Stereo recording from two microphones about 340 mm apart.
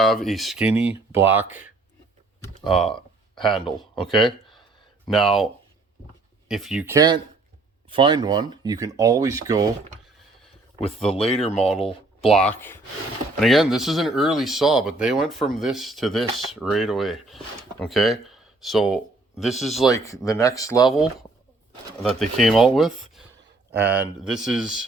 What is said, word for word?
have a skinny black uh, handle, okay? Now, if you can't find one, you can always go with the later model black. And again, this is an early saw, but they went from this to this right away, okay? So this is like the next level that they came out with, and this is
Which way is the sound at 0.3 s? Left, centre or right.
Centre.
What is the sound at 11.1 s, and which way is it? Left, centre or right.
Speech, centre.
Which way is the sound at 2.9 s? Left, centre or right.
Centre.